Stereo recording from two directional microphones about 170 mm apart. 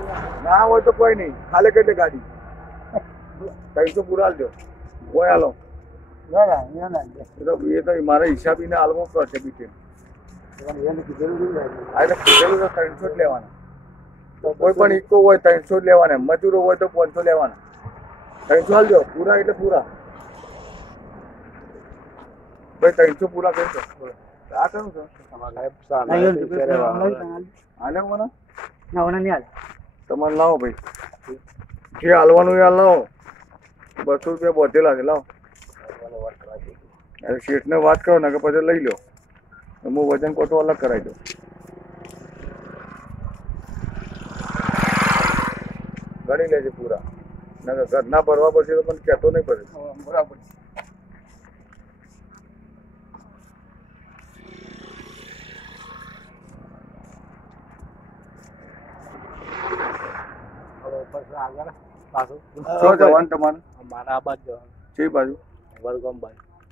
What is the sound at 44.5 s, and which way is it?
Vehicle, centre (ahead or behind).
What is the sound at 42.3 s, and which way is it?
Vehicle, 15° left (ahead or behind).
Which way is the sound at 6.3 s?
20° right (ahead or behind).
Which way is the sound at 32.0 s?
Centre (ahead or behind).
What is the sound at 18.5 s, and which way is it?
Speech, 25° right (ahead or behind).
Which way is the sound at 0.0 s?
20° right (ahead or behind).